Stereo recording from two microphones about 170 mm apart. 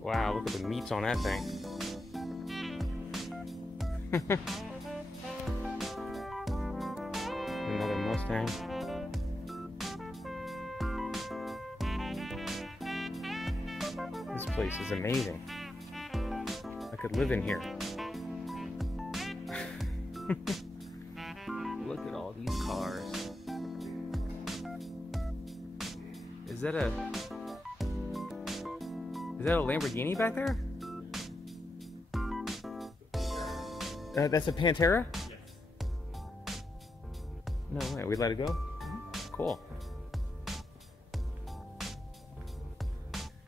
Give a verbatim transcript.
Wow, look at the meats on that thing. Another Mustang. This place is amazing. I could live in here. Look at all these cars. Is that a Is that a Lamborghini back there? Uh, that's a Pantera? Yes. No way, we let it go? Mm-hmm. Cool.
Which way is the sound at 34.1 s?
20° left (ahead or behind).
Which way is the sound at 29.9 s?
15° left (ahead or behind).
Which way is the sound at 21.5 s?
Centre (ahead or behind).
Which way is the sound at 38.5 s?
Centre (ahead or behind).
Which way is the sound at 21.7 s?
Centre (ahead or behind).